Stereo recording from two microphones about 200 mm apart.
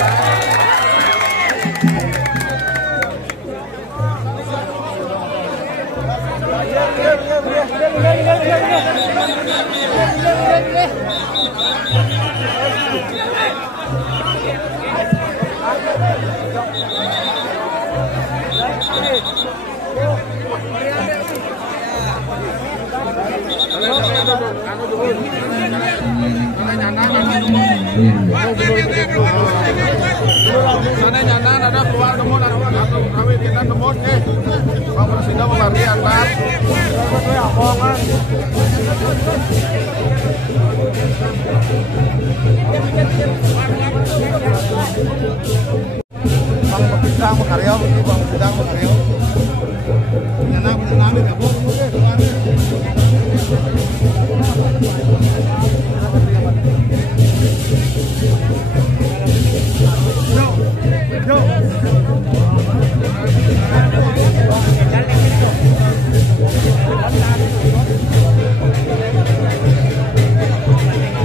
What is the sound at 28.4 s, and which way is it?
A man's voice, 60° left (ahead or behind).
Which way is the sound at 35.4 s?
20° left (ahead or behind).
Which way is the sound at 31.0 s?
30° left (ahead or behind).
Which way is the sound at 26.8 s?
40° left (ahead or behind).